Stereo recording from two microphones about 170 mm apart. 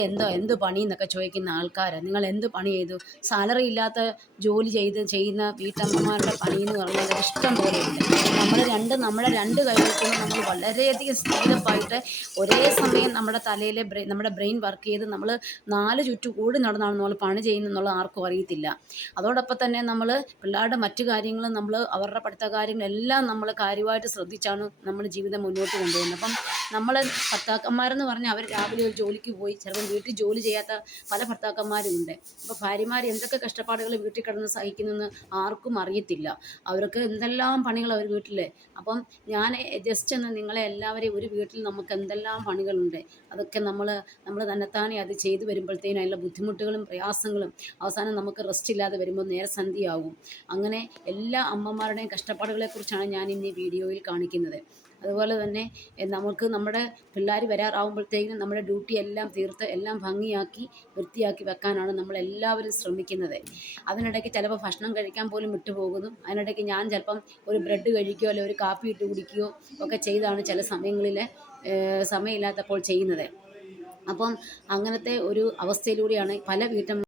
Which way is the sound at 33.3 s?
15° right (ahead or behind).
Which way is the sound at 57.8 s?
15° right (ahead or behind).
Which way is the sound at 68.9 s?
Centre (ahead or behind).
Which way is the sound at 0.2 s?
15° right (ahead or behind).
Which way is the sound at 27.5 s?
20° right (ahead or behind).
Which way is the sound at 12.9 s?
20° right (ahead or behind).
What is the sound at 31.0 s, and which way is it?
A woman's voice, 20° right (ahead or behind).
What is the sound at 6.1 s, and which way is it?
Dishes, centre (ahead or behind).